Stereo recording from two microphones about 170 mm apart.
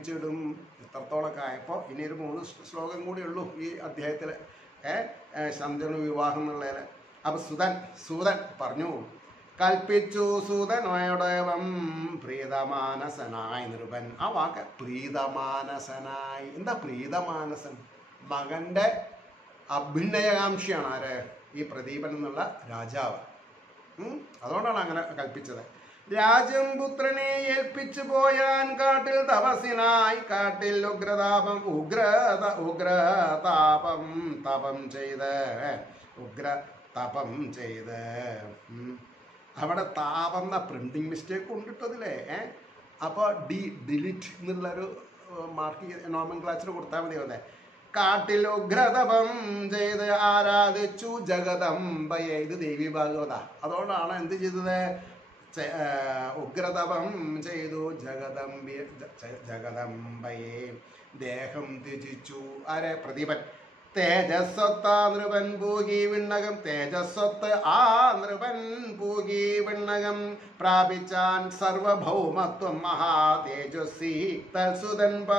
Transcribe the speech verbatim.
ിടും ഇത്രത്തോളൊക്കെ ആയപ്പോൾ ഇനി ഒരു മൂന്ന് ശ്ലോകം കൂടി ഉള്ളൂ ഈ അധ്യായത്തിൽ ശന്തനു വിവാഹം എന്നുള്ളതിൽ. അപ്പം സുതൻ സൂതൻ പറഞ്ഞു, കൽപ്പിച്ചു സൂതനോടേവം പ്രീതമാനസനായി നൃപൻ. ആ വാക്ക് പ്രീതമാനസനായി. എന്താ പ്രീതമാനസൻ? മകൻ്റെ അഭിനയകാംക്ഷിയാണ് ആര്? ഈ പ്രദീപൻ എന്നുള്ള രാജാവ്. അതുകൊണ്ടാണ് അങ്ങനെ കൽപ്പിച്ചത്. രാജ്യം പുത്രനെ ഏൽപ്പിച്ചു പോയാൻ കാട്ടിൽ തപസ്സിനായി. കാട്ടിൽ ഉഗ്രതാപം ഉഗ്രത ഉഗ്രതാപം തപം ചെയ്ത് ഉഗ്ര തപം ചെയ്ത് അവിടെ താപം എന്ന പ്രിന്റിങ് മിസ്റ്റേക്ക് കൊണ്ടിട്ടതില്ലേ. അപ്പോൾ ഡി ഡിലിറ്റ് എന്നുള്ളൊരു മാർക്ക് നോമൻക്ലാച്ചർ കൊടുത്താൽ മതി. അതെ, കാട്ടിൽ ഉഗ്രതപം ചെയ്ത് ആരാധിച്ചു ജഗദംബയെ. ഇത് ദേവി ഭാഗവത. അതുകൊണ്ടാണ് എന്ത് ചെയ്തത്? ഉഗ്രതപം ചെയ്തു ജഗദംബി ജഗദംബയെ. ദേഹം ത്യജിച്ചു ആരെ? പ്രദീപൻ. തേജസ്വത്ത നൃപൻ പൂകി വിണ്ണകം. തേജസ്വത്ത് ആ നൃപൻ പൂകി വിണ്ണകം പ്രാപിച്ചാൻ സർവഭൗമത്വം മഹാ തേജസ്വി തൽസുതൻ.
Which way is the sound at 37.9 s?
5° right (ahead or behind).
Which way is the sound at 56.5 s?
5° right (ahead or behind).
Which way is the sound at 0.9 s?
Centre (ahead or behind).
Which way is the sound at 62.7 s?
5° right (ahead or behind).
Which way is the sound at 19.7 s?
5° right (ahead or behind).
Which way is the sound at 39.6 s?
Centre (ahead or behind).